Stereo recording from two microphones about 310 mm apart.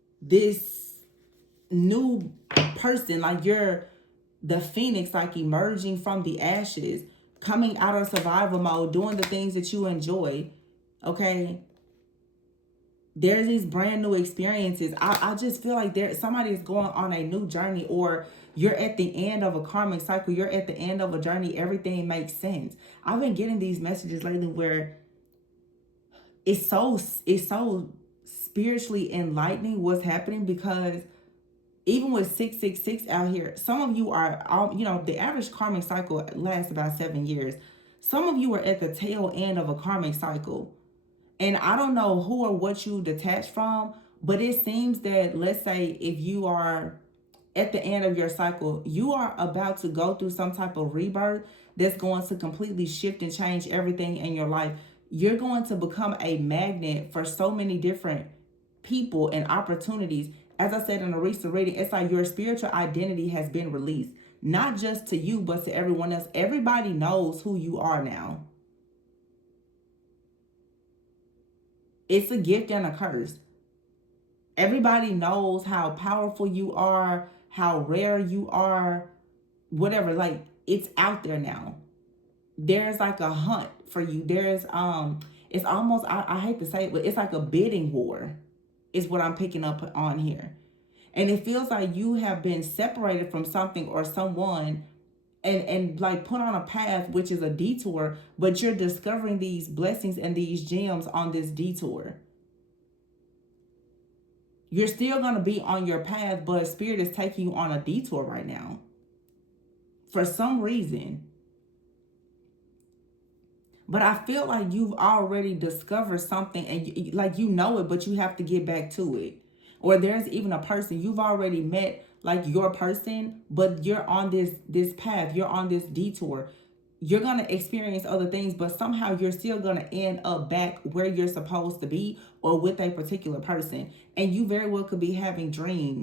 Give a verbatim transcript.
this new person, like you're the phoenix, like emerging from the ashes, coming out of survival mode, doing the things that you enjoy, okay? There's these brand new experiences. I, I just feel like there somebody is going on a new journey, or you're at the end of a karmic cycle. You're at the end of a journey. Everything makes sense. I've been getting these messages lately where it's so, it's so spiritually enlightening what's happening, because even with six six six out here, some of you are, you know, the average karmic cycle lasts about seven years. Some of you are at the tail end of a karmic cycle. And I don't know who or what you detach from, but it seems that, let's say, if you are at the end of your cycle, you are about to go through some type of rebirth that's going to completely shift and change everything in your life. You're going to become a magnet for so many different people and opportunities. As I said in a recent reading, it's like your spiritual identity has been released, not just to you, but to everyone else. Everybody knows who you are now. It's a gift and a curse. Everybody knows how powerful you are, how rare you are, whatever. Like, it's out there now. There's like a hunt for you. There's, um, it's almost, I, I hate to say it, but it's like a bidding war is what I'm picking up on here. And it feels like you have been separated from something or someone and, and like put on a path, which is a detour, but you're discovering these blessings and these gems on this detour. You're still going to be on your path, but Spirit is taking you on a detour right now. For some reason. But I feel like you've already discovered something, and you, like you know it, but you have to get back to it. Or there's even a person you've already met, like your person, but you're on this this path, you're on this detour. You're going to experience other things, but somehow you're still going to end up back where you're supposed to be, or with a particular person. And you very well could be having dreams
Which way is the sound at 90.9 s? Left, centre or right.
Centre.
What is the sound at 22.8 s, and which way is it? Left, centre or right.
Speech, centre.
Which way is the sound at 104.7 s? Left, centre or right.
Centre.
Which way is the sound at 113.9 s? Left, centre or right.
Centre.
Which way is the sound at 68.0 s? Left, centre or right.
Centre.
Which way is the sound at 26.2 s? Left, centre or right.
Centre.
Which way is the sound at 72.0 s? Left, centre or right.
Centre.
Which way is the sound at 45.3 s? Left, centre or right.
Centre.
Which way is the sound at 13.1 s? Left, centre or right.
Centre.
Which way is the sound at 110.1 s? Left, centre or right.
Centre.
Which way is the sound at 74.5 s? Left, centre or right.
Centre.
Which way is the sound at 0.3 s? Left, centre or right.
Centre.